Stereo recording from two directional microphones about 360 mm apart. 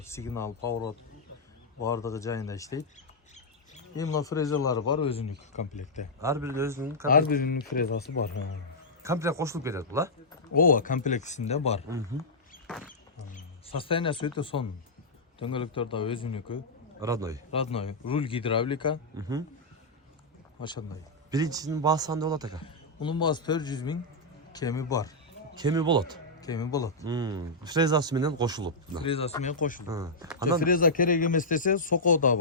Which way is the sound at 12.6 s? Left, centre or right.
Centre.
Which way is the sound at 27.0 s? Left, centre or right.
Centre.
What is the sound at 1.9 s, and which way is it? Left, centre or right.
Speech, centre.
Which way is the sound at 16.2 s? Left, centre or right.
Centre.